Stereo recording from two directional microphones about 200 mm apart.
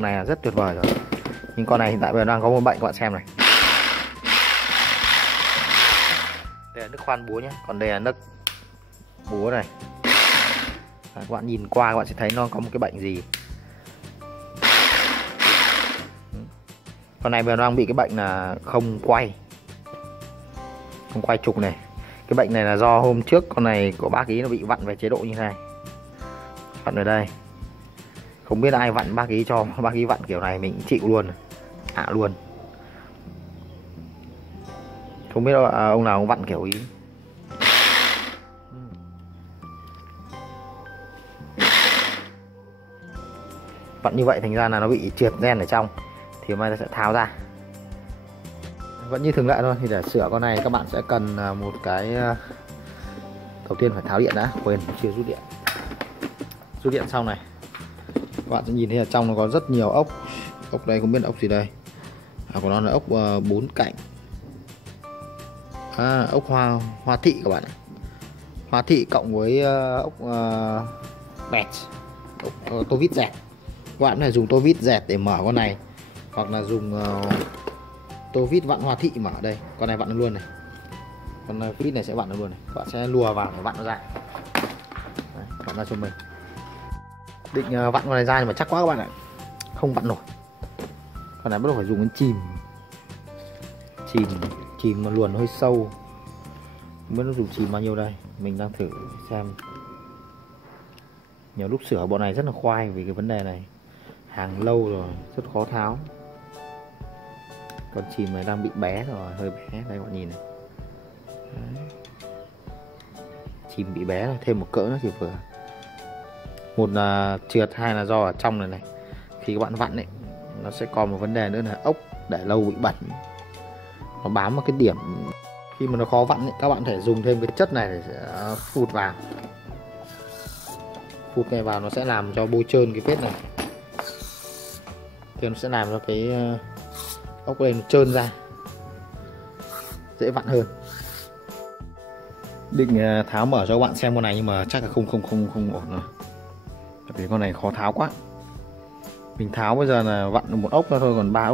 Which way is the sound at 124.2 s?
20° left (ahead or behind).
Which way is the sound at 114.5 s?
10° left (ahead or behind).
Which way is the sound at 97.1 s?
25° right (ahead or behind).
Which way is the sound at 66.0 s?
60° left (ahead or behind).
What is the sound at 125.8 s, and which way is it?
Speech, 10° left (ahead or behind).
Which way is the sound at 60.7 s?
50° left (ahead or behind).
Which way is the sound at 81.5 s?
30° left (ahead or behind).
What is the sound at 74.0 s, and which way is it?
Speech, 50° left (ahead or behind).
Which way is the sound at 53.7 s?
20° right (ahead or behind).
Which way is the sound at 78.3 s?
40° left (ahead or behind).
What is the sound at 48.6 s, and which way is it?
Speech, centre (ahead or behind).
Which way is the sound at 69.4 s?
25° left (ahead or behind).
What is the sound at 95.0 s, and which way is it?
Speech, 30° right (ahead or behind).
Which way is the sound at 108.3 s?
25° right (ahead or behind).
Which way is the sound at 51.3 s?
10° right (ahead or behind).